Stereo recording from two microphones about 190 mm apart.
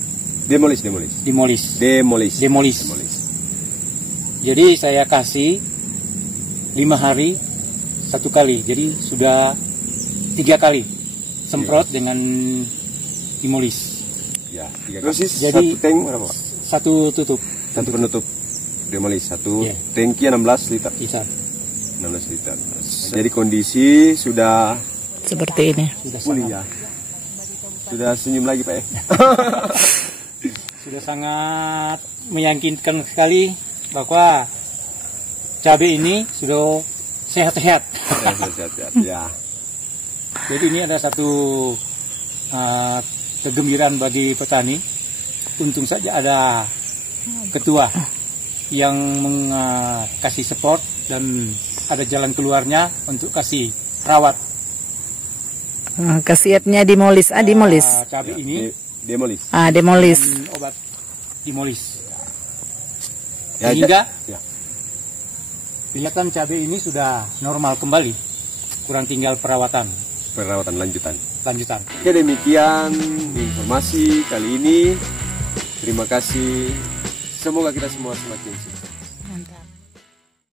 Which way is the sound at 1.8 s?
Centre (ahead or behind).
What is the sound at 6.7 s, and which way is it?
Speech, 25° right (ahead or behind).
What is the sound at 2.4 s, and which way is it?
Speech, 25° right (ahead or behind).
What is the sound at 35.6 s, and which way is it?
Speech, 20° right (ahead or behind).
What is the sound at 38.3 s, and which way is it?
Speech, centre (ahead or behind).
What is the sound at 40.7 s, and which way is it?
Speech, 25° right (ahead or behind).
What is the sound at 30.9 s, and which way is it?
Speech, 25° right (ahead or behind).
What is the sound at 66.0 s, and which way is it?
Speech, 20° right (ahead or behind).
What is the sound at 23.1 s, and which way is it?
Speech, centre (ahead or behind).